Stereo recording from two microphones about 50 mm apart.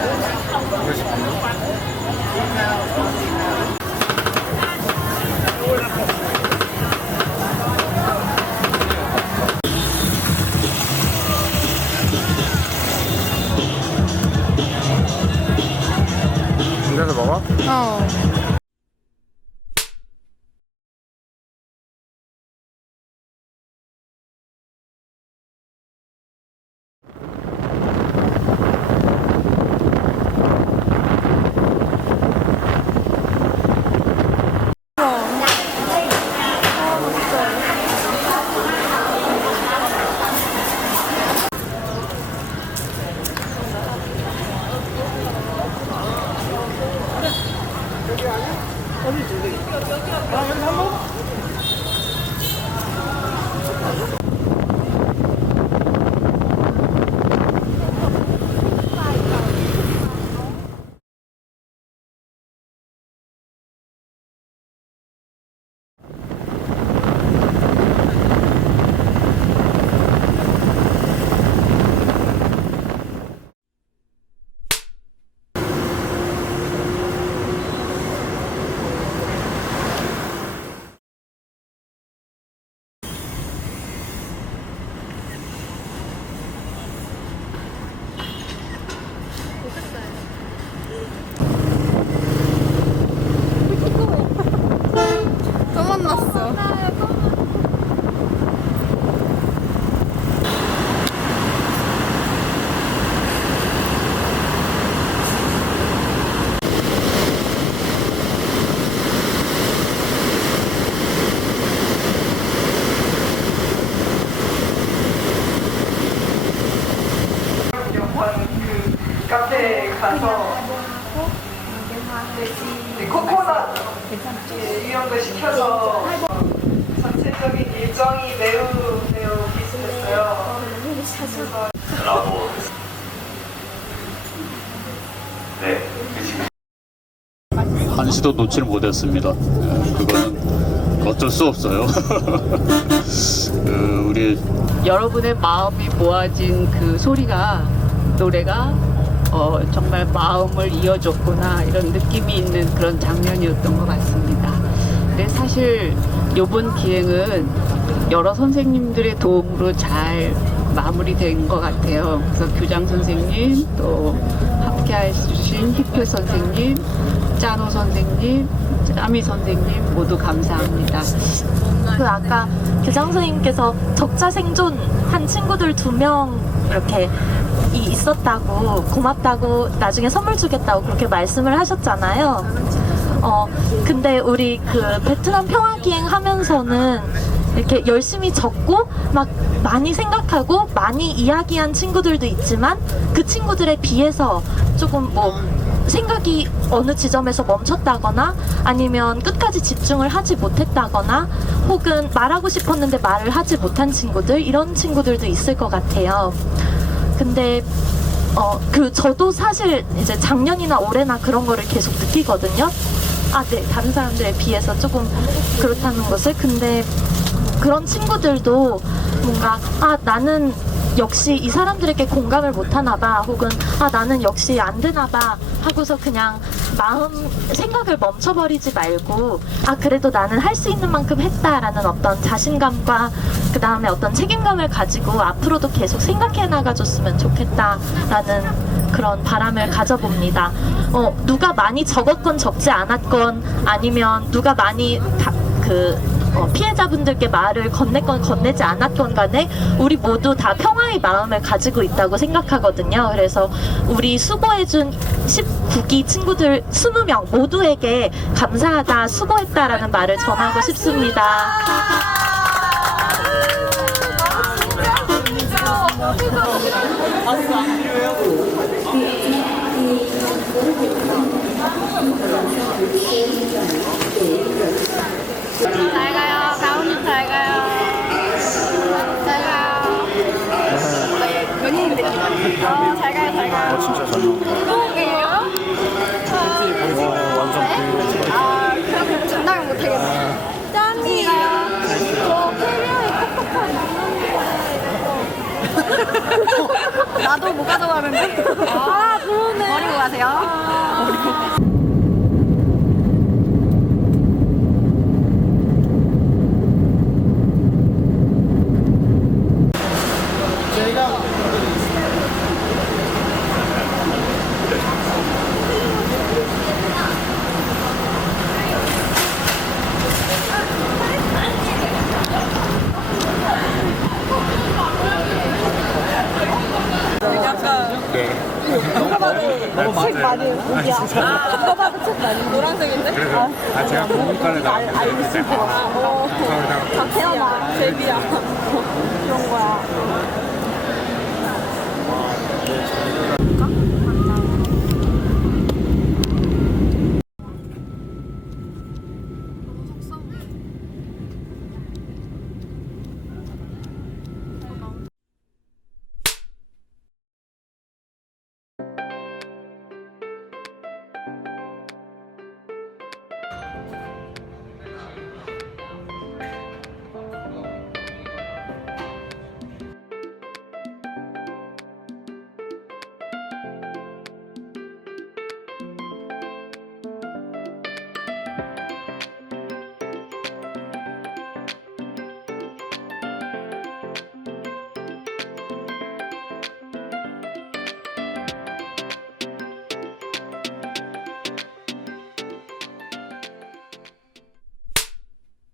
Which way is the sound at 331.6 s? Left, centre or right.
Right.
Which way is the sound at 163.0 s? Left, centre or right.
Right.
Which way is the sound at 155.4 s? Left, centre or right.
Right.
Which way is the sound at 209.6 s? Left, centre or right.
Right.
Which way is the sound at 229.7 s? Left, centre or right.
Centre.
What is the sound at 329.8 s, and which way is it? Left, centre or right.
Speech, centre.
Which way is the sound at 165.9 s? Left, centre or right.
Right.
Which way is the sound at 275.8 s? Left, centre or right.
Centre.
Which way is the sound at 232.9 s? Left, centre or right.
Centre.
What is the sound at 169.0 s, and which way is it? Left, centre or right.
Speech, right.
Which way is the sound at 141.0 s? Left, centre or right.
Centre.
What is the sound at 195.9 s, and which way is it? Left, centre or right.
A woman's voice, right.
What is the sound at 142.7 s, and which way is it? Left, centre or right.
Vehicle, left.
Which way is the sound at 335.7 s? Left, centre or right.
Right.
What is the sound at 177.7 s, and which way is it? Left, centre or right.
A woman's voice, right.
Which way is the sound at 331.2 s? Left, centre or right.
Right.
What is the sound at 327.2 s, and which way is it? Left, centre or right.
Chatter, right.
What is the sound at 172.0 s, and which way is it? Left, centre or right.
A woman's voice, right.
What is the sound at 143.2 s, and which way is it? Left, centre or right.
Speech, centre.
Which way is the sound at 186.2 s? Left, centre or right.
Right.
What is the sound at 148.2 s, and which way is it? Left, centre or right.
Speech, right.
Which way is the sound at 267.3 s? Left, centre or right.
Centre.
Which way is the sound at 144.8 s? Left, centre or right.
Right.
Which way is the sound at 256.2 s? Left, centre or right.
Right.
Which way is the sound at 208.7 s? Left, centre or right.
Right.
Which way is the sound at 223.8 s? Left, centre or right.
Centre.